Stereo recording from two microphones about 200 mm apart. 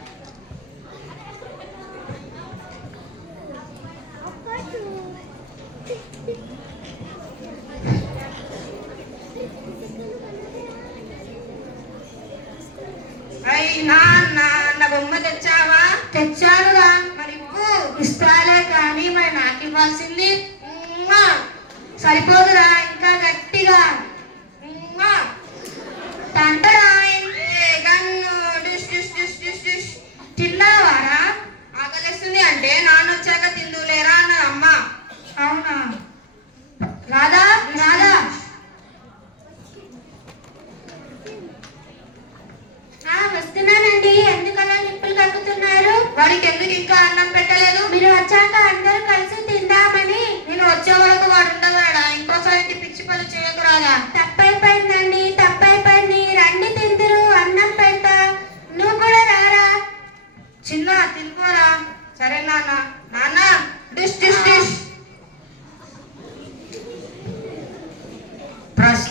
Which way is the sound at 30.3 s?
55° left (ahead or behind).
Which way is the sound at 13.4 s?
60° left (ahead or behind).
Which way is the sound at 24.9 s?
55° left (ahead or behind).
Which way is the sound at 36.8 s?
55° left (ahead or behind).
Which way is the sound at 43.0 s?
60° left (ahead or behind).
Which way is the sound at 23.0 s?
60° left (ahead or behind).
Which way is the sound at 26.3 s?
55° left (ahead or behind).